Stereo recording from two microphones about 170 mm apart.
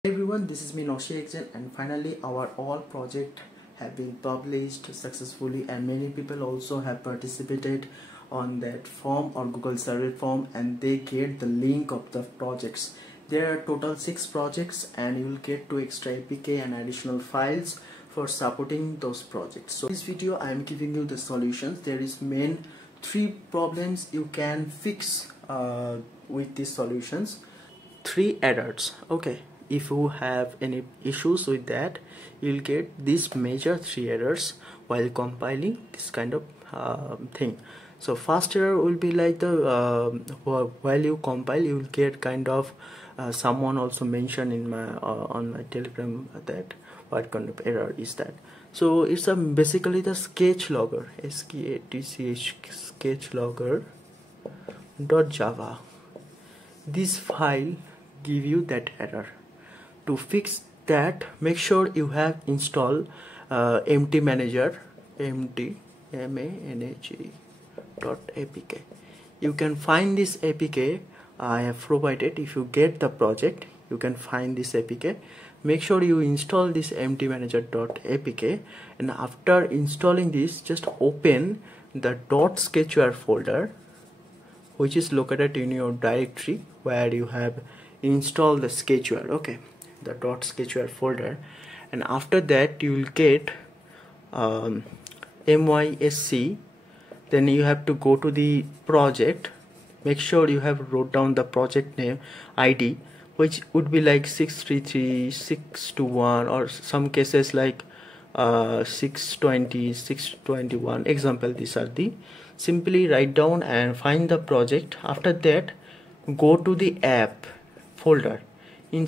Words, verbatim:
Hey everyone, this is me NoxiaXL, and finally our all project have been published successfully, and many people also have participated on that form or Google survey form, and they get the link of the projects. There are total six projects, and you will get two extra A P K and additional files for supporting those projects. So in this video I am giving you the solutions. There is main three problems you can fix uh, with these solutions. Three errors. Okay. If you have any issues with that, you'll get these major three errors while compiling this kind of uh, thing. So first error will be like the uh, while you compile, you will get kind of uh, someone also mentioned in my uh, on my Telegram that what kind of error is that. So it's a basically the sketch logger, S K A T C H sketch logger dot java. This file give you that error. To fix that, make sure you have installed uh, empty manager, empty M A N A G dot A P K. You can find this A P K I have provided. If you get the project, you can find this A P K. Make sure you install this empty manager dot A P K, and after installing this, just open the .sketchware folder, which is located in your directory where you have installed the sketchware. Okay, the .sketchware folder, and after that you will get um, M Y S C. Then you have to go to the project. Make sure you have wrote down the project name I D, which would be like six three three six two one, or some cases like uh, six twenty six twenty-one. Example, these are the. Simply write down and find the project. After that, go to the app folder.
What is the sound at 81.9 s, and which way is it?
Speech, centre (ahead or behind).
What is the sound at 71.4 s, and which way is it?
Speech, 10° right (ahead or behind).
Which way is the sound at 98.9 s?
5° left (ahead or behind).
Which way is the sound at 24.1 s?
20° left (ahead or behind).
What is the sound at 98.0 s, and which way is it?
Speech, 15° right (ahead or behind).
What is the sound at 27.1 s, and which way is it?
Speech, 15° left (ahead or behind).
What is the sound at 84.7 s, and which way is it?
Speech, centre (ahead or behind).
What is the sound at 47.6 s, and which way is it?
Speech, 10° right (ahead or behind).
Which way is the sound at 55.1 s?
Centre (ahead or behind).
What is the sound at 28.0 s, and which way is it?
Speech, centre (ahead or behind).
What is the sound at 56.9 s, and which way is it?
Speech, centre (ahead or behind).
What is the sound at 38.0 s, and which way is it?
Speech, centre (ahead or behind).